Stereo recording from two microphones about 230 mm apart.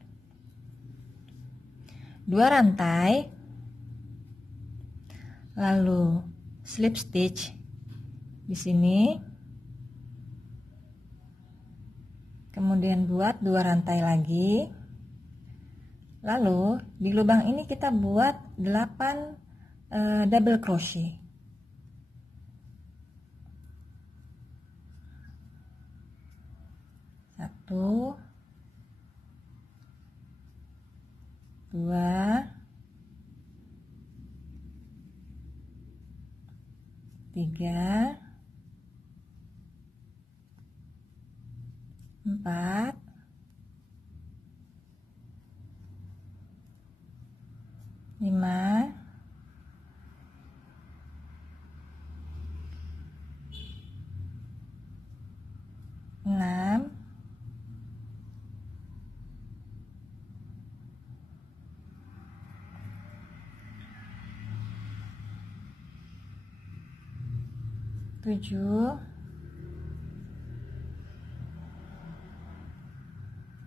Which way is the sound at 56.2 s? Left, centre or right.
Centre.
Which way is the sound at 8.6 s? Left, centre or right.
Centre.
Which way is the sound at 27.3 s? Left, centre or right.
Centre.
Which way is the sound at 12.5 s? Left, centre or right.
Centre.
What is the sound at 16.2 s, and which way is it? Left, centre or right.
A woman's voice, centre.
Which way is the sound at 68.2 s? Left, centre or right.
Centre.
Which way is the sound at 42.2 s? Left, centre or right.
Centre.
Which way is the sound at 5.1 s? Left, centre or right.
Centre.